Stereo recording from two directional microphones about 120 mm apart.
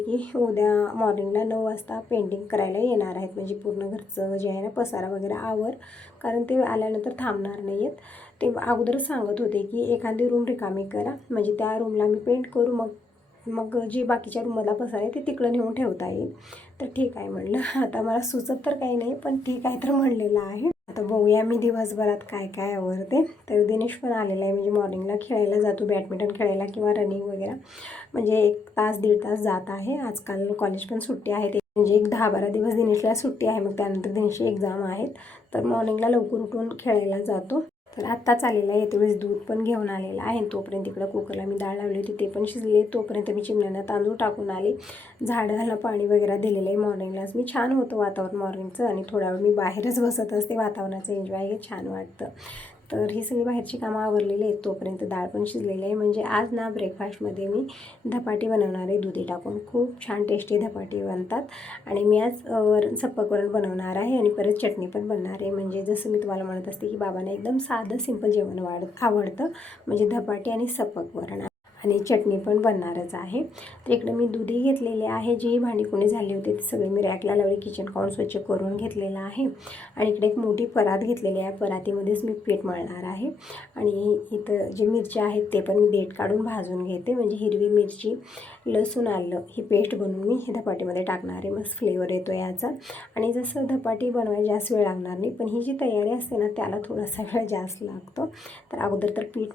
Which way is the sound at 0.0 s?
10° left (ahead or behind).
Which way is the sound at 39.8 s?
20° left (ahead or behind).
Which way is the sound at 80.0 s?
15° left (ahead or behind).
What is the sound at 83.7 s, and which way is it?
A woman's voice, 10° left (ahead or behind).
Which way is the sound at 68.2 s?
20° left (ahead or behind).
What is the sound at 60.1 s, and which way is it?
A woman's voice, 15° left (ahead or behind).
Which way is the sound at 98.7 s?
15° left (ahead or behind).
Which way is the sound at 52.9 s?
15° left (ahead or behind).